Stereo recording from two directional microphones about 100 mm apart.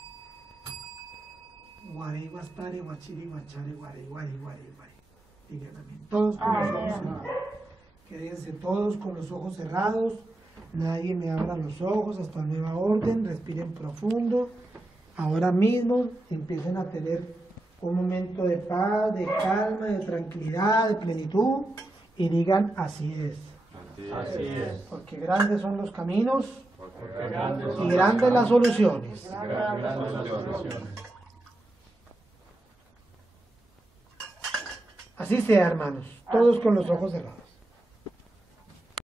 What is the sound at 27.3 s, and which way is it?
Speech, 5° left (ahead or behind).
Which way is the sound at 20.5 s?
35° left (ahead or behind).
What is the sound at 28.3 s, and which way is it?
A man's voice, 20° left (ahead or behind).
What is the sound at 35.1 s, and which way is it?
A woman's voice, 20° left (ahead or behind).